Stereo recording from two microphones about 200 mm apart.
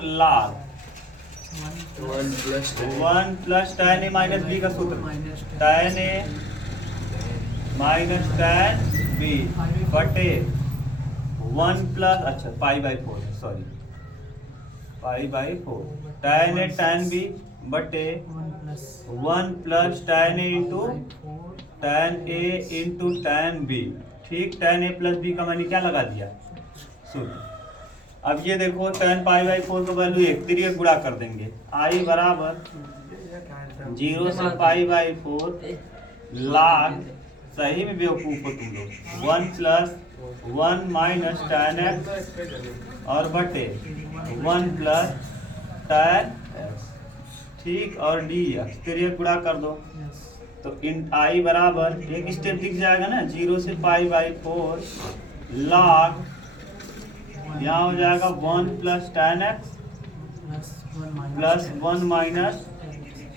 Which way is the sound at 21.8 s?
15° left (ahead or behind).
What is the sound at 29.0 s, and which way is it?
A man's voice, 20° left (ahead or behind).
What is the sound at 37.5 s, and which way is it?
A man's voice, 20° left (ahead or behind).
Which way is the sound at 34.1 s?
25° left (ahead or behind).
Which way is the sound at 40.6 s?
20° left (ahead or behind).